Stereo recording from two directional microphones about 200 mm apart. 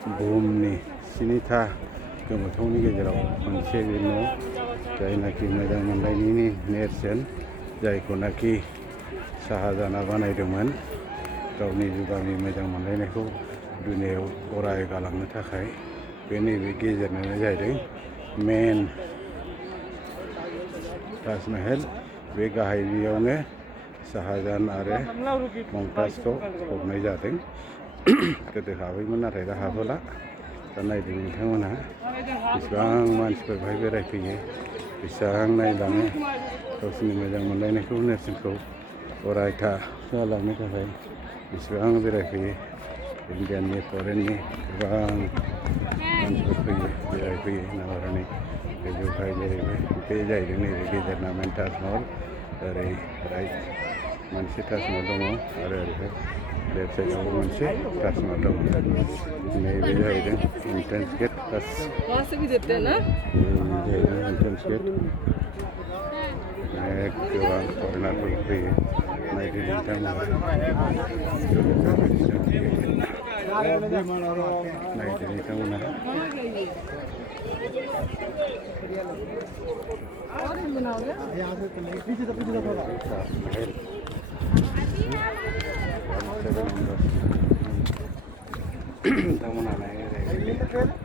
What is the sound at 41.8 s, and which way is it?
Speech, 15° right (ahead or behind).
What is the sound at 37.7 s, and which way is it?
Speech, 15° right (ahead or behind).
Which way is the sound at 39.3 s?
10° right (ahead or behind).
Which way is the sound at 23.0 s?
Centre (ahead or behind).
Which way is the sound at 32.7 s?
10° right (ahead or behind).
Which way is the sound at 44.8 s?
10° left (ahead or behind).